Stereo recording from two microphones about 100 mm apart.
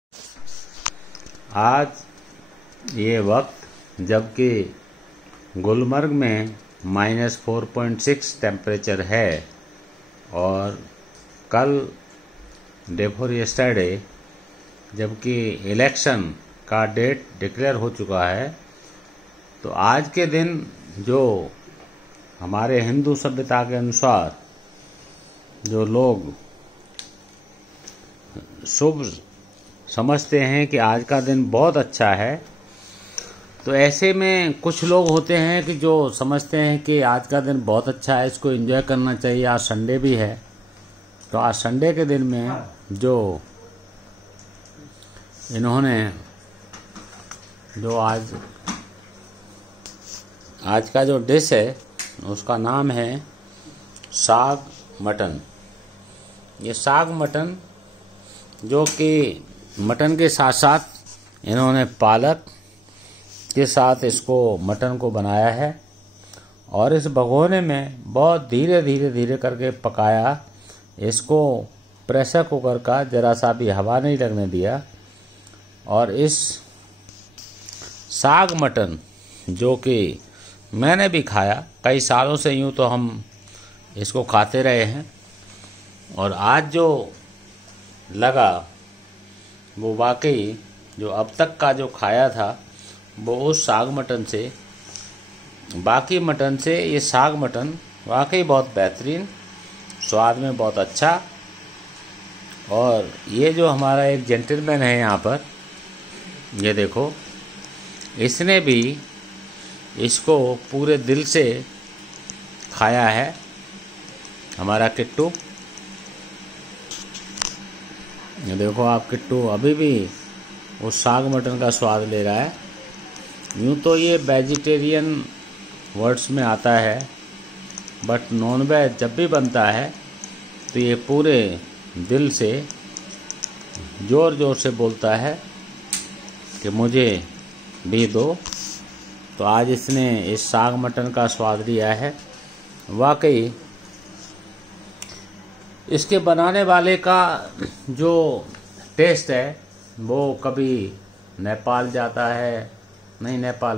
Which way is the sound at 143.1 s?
40° right (ahead or behind).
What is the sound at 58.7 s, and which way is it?
Speech, 35° right (ahead or behind).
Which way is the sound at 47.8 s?
25° right (ahead or behind).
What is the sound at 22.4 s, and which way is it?
Speech, 15° left (ahead or behind).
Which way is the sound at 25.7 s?
15° left (ahead or behind).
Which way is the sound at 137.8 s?
40° right (ahead or behind).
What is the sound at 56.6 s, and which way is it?
Speech, 45° right (ahead or behind).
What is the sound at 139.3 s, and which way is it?
Speech, 65° right (ahead or behind).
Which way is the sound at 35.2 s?
35° right (ahead or behind).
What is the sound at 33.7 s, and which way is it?
Speech, 5° left (ahead or behind).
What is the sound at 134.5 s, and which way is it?
Speech, 45° right (ahead or behind).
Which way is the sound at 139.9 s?
45° right (ahead or behind).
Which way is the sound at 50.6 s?
40° right (ahead or behind).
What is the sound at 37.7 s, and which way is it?
Speech, 50° right (ahead or behind).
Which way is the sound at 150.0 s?
5° right (ahead or behind).